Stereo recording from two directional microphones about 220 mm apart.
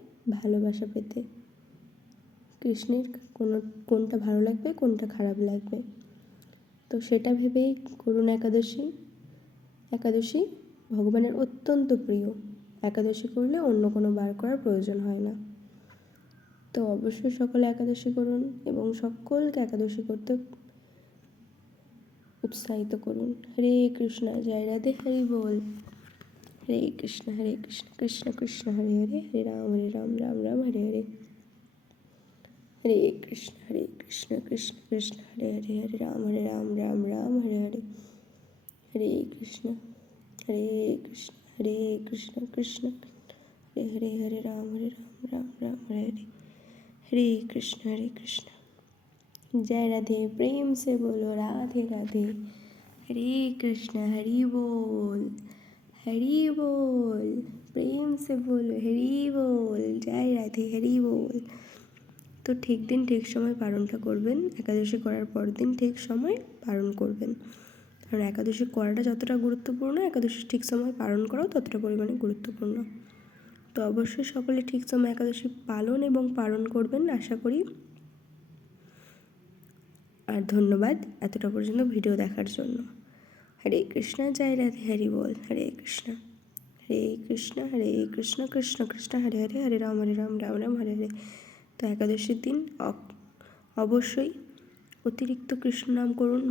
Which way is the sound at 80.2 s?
15° left (ahead or behind).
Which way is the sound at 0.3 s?
15° left (ahead or behind).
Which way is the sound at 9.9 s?
20° left (ahead or behind).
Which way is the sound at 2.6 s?
15° left (ahead or behind).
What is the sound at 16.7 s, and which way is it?
A woman's voice, 20° left (ahead or behind).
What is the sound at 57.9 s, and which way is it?
A woman's voice, 15° left (ahead or behind).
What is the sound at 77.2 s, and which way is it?
Speech, 10° left (ahead or behind).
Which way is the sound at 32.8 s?
20° left (ahead or behind).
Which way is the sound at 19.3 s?
15° left (ahead or behind).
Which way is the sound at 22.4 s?
20° left (ahead or behind).